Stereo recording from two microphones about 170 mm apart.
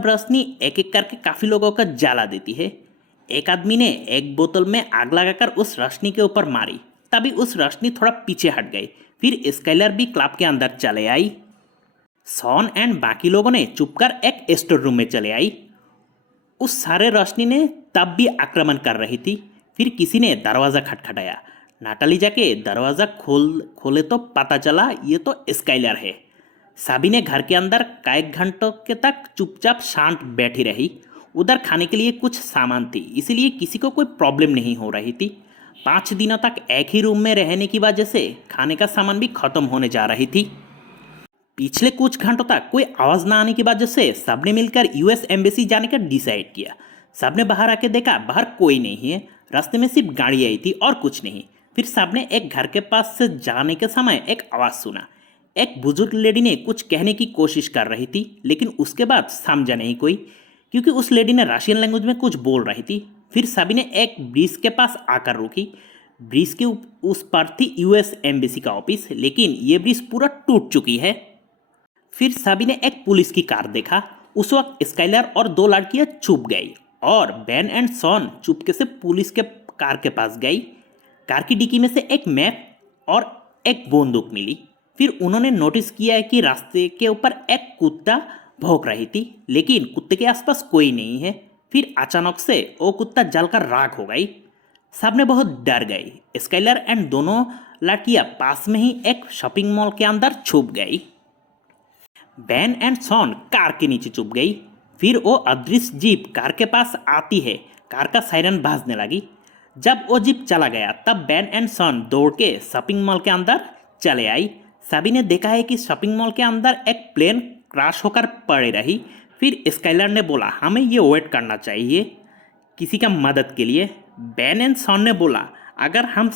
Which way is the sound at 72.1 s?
50° left (ahead or behind).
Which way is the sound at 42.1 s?
50° left (ahead or behind).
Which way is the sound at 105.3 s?
45° left (ahead or behind).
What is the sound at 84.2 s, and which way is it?
A man's voice, 50° left (ahead or behind).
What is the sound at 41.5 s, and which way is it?
Speech, 55° left (ahead or behind).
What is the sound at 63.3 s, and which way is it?
Speech, 45° left (ahead or behind).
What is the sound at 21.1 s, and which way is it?
Speech, 50° left (ahead or behind).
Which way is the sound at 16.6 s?
45° left (ahead or behind).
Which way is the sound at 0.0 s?
50° left (ahead or behind).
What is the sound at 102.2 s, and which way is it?
A man's voice, 50° left (ahead or behind).